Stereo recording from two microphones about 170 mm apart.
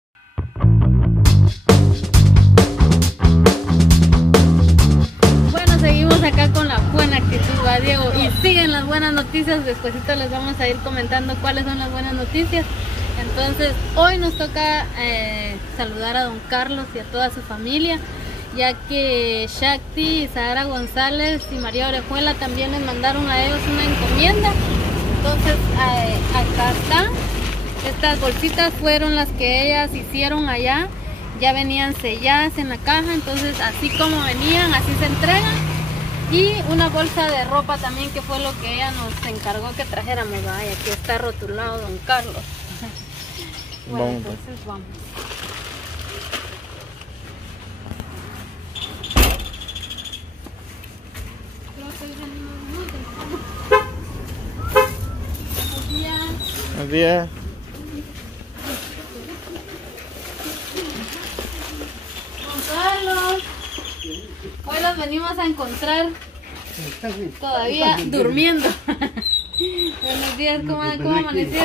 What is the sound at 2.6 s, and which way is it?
Music, centre (ahead or behind).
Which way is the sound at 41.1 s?
10° right (ahead or behind).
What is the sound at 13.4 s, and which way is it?
Speech, 25° right (ahead or behind).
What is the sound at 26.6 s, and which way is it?
Speech, 5° left (ahead or behind).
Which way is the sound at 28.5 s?
20° right (ahead or behind).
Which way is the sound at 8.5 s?
20° right (ahead or behind).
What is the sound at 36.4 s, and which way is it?
Speech, 15° right (ahead or behind).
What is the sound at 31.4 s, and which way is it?
Speech, 15° right (ahead or behind).